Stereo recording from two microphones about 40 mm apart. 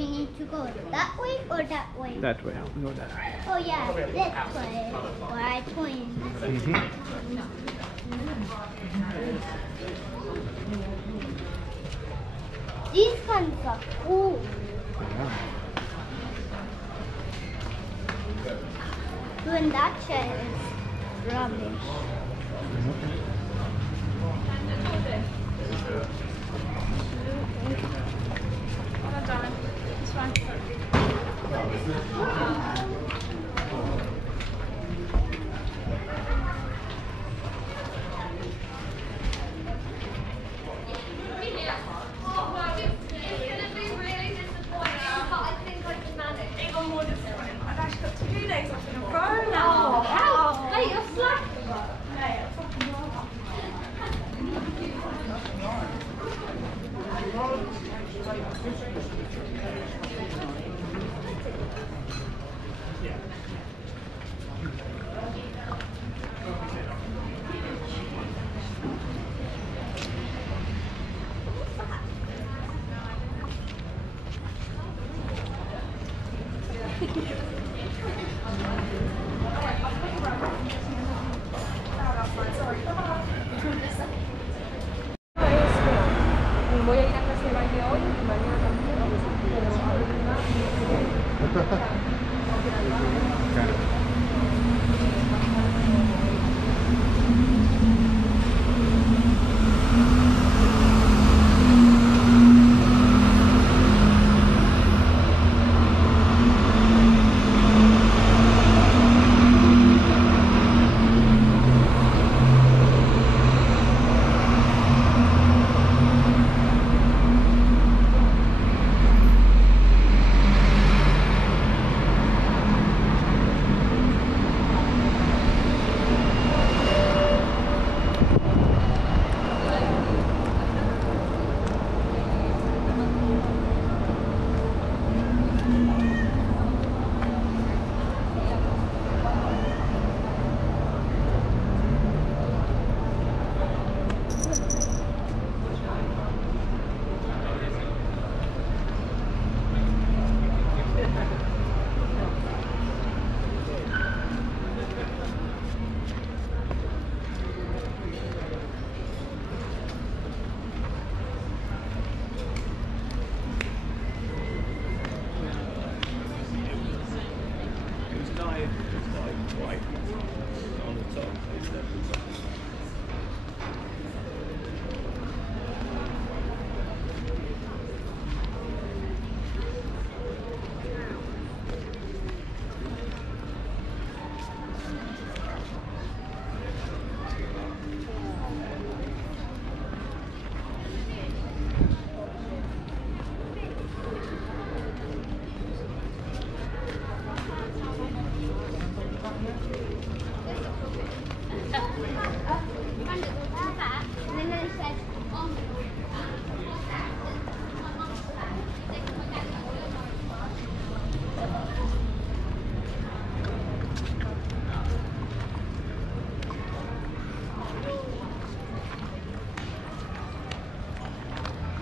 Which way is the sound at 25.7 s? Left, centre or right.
Left.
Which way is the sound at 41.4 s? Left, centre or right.
Centre.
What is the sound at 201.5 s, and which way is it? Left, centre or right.
Chatter, left.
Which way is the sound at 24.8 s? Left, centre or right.
Left.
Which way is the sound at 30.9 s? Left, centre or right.
Centre.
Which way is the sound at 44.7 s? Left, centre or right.
Centre.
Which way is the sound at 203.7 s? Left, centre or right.
Left.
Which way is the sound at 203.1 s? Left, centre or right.
Left.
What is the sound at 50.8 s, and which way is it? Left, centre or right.
Children playing, left.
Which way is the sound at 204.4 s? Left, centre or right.
Left.